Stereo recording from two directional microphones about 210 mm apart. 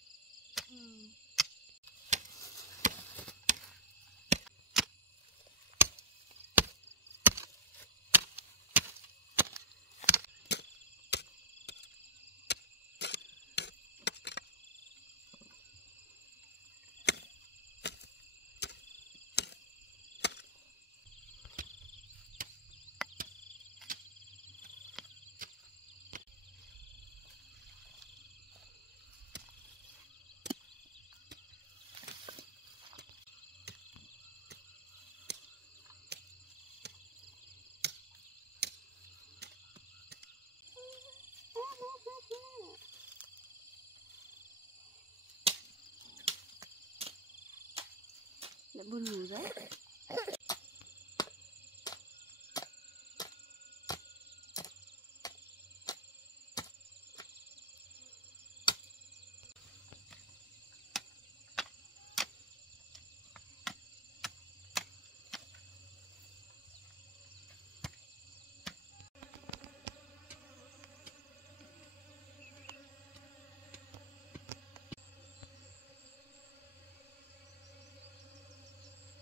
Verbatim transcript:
Hmm. Lại buồn ngủ rồi.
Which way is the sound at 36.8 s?
55° right (ahead or behind).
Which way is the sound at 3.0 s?
10° left (ahead or behind).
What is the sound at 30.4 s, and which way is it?
Chop, 55° right (ahead or behind).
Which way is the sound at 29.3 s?
55° right (ahead or behind).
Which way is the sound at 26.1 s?
40° right (ahead or behind).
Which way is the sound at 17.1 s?
55° left (ahead or behind).